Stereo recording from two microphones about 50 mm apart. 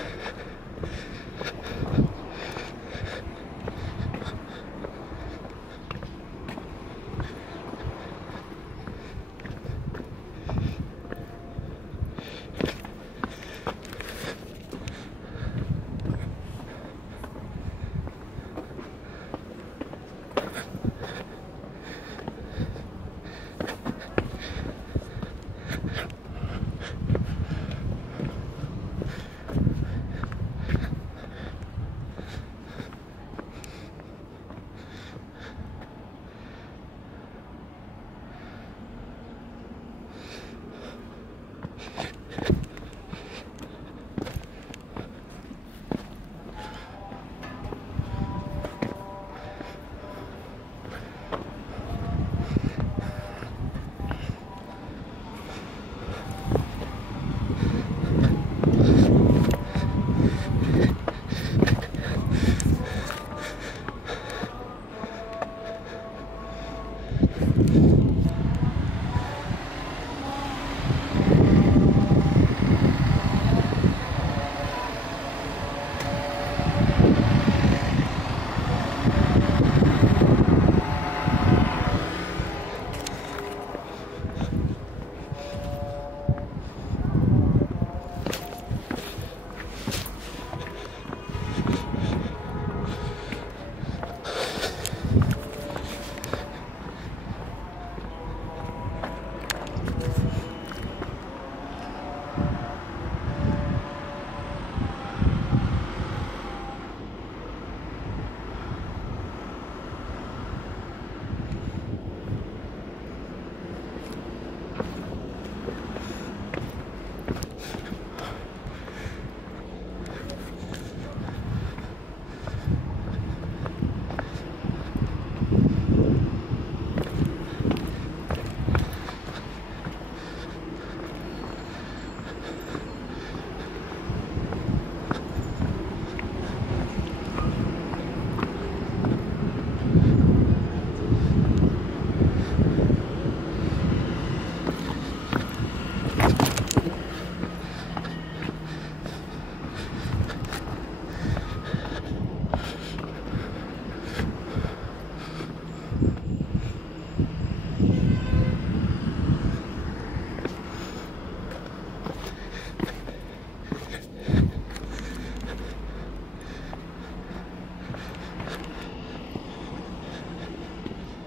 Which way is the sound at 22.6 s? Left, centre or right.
Right.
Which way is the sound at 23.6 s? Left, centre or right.
Right.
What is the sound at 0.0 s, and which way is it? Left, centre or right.
Vehicle, centre.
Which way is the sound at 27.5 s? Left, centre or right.
Centre.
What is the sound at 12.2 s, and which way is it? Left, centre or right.
Walk, centre.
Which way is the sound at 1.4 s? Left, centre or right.
Left.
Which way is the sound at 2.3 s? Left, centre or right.
Left.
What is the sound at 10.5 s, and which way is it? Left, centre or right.
Vehicle, left.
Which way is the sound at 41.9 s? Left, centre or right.
Centre.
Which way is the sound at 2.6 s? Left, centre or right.
Centre.